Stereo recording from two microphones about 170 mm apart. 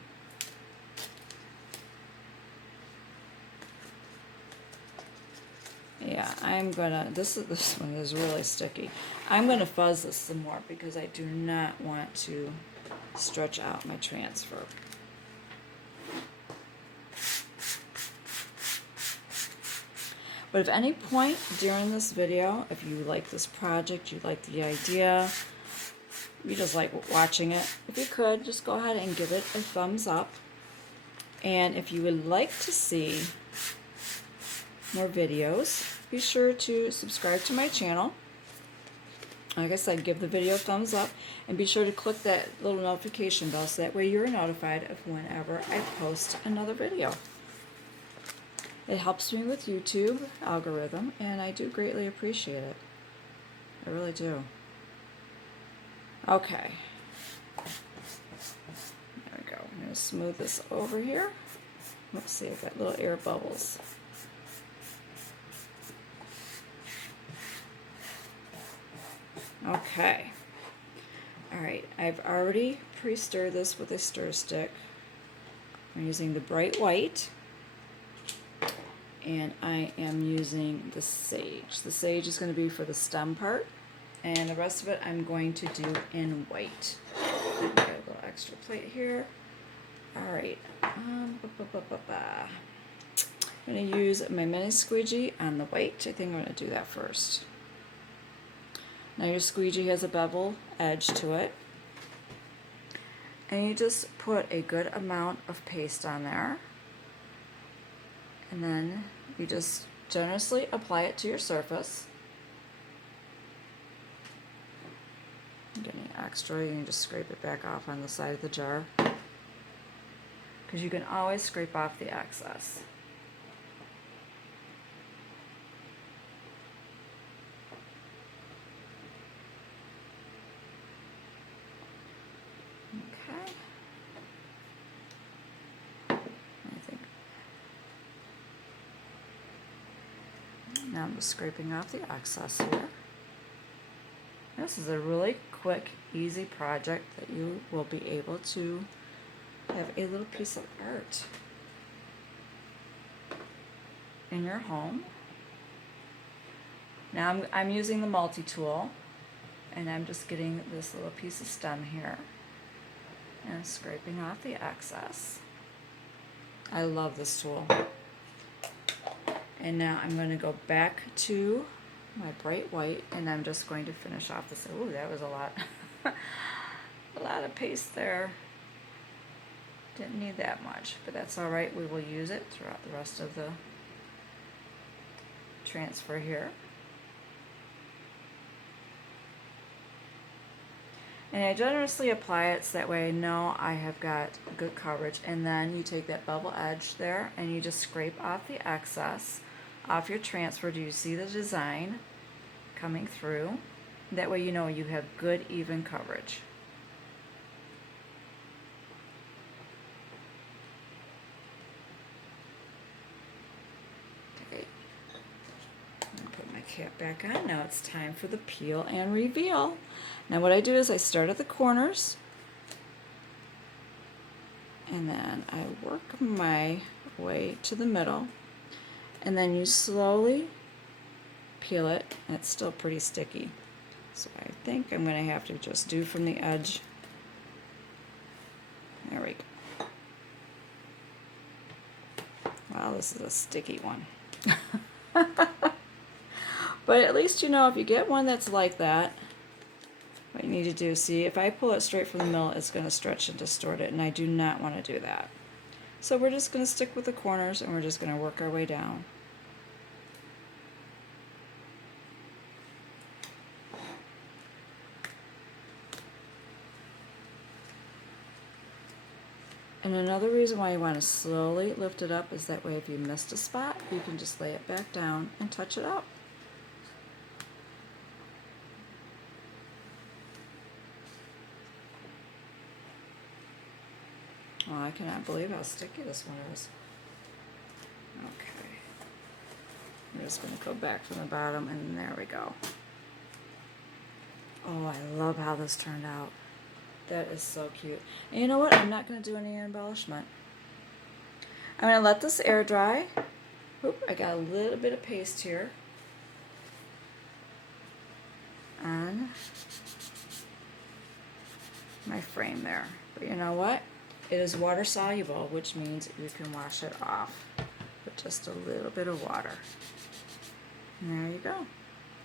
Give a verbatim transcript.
Yeah, I'm gonna, this is this one is really sticky. I'm gonna fuzz this some more because I do not want to stretch out my transfer. But if at any point during this video, if you like this project, you like the idea, you just like watching it, if you could, just go ahead and give it a thumbs up. And if you would like to see more videos, be sure to subscribe to my channel. Like I said, give the video a thumbs up, and be sure to click that little notification bell so that way you're notified of whenever I post another video. It helps me with YouTube algorithm, and I do greatly appreciate it. I really do. Okay. There we go. I'm going to smooth this over here. Let's see, I've got little air bubbles. Okay. Alright, I've already pre-stirred this with a stir stick. I'm using the bright white. And I am using the sage. The sage is going to be for the stem part, and the rest of it I'm going to do in white. Got a little extra plate here. All right, um, ba, ba, ba, ba, ba. I'm going to use my mini squeegee on the white. I think I'm going to do that first. Now your squeegee has a bevel edge to it, and you just put a good amount of paste on there. And then you just generously apply it to your surface. Getting extra, you can just scrape it back off on the side of the jar, because you can always scrape off the excess. Okay. Now I'm just scraping off the excess here. This is a really quick, easy project that you will be able to have a little piece of art in your home. Now I'm, I'm using the multi-tool, and I'm just getting this little piece of stem here and scraping off the excess. I love this tool. And now I'm going to go back to my bright white, and I'm just going to finish off this. Ooh, that was a lot. A lot of paste there. Didn't need that much, but that's all right. We will use it throughout the rest of the transfer here. And I generously apply it so that way I know I have got good coverage. And then you take that bevel edge there and you just scrape off the excess off your transfer. Do you see the design coming through? That way you know you have good even coverage. Okay. Put my cap back on. Now it's time for the peel and reveal. Now what I do is I start at the corners and then I work my way to the middle, and then you slowly peel it, and it's still pretty sticky. So I think I'm going to have to just do from the edge. There we go. Wow, this is a sticky one. But at least you know if you get one that's like that, what you need to do, see, if I pull it straight from the middle, it's going to stretch and distort it, and I do not want to do that. So we're just going to stick with the corners, and we're just going to work our way down. And another reason why you want to slowly lift it up is that way if you missed a spot, you can just lay it back down and touch it up. Oh, I cannot believe how sticky this one is. Okay. I'm just going to go back from the bottom, and there we go. Oh, I love how this turned out. That is so cute. And you know what? I'm not going to do any embellishment. I'm going to let this air dry. Oop, I got a little bit of paste here on my frame there. But you know what? It is water soluble, which means you can wash it off with just a little bit of water. And there you go.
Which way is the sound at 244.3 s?
30° left (ahead or behind).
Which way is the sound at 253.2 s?
40° left (ahead or behind).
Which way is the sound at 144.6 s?
10° left (ahead or behind).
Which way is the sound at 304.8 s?
50° left (ahead or behind).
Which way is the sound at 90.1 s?
30° left (ahead or behind).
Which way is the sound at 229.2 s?
25° left (ahead or behind).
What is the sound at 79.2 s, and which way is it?
Speech, 40° left (ahead or behind).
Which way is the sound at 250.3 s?
40° left (ahead or behind).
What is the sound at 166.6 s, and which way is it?
Speech, 25° left (ahead or behind).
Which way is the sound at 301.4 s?
20° left (ahead or behind).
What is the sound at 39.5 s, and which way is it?
Speech, 35° left (ahead or behind).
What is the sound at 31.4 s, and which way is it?
Speech, 35° left (ahead or behind).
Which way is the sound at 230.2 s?
25° left (ahead or behind).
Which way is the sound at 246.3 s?
25° left (ahead or behind).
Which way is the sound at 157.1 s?
10° left (ahead or behind).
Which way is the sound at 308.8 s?
15° left (ahead or behind).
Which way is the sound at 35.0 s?
35° left (ahead or behind).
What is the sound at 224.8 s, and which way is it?
A woman's voice, 30° left (ahead or behind).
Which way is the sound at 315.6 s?
25° left (ahead or behind).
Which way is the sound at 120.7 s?
10° left (ahead or behind).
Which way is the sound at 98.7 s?
30° left (ahead or behind).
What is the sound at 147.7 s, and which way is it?
Speech, 25° left (ahead or behind).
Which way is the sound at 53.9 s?
30° left (ahead or behind).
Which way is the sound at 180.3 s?
5° left (ahead or behind).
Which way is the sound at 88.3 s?
50° left (ahead or behind).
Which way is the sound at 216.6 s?
50° left (ahead or behind).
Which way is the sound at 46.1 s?
35° left (ahead or behind).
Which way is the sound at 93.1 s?
40° left (ahead or behind).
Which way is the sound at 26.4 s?
35° left (ahead or behind).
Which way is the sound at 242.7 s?
35° left (ahead or behind).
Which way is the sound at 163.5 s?
Centre (ahead or behind).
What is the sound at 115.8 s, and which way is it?
Speech, 20° left (ahead or behind).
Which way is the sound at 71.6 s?
40° left (ahead or behind).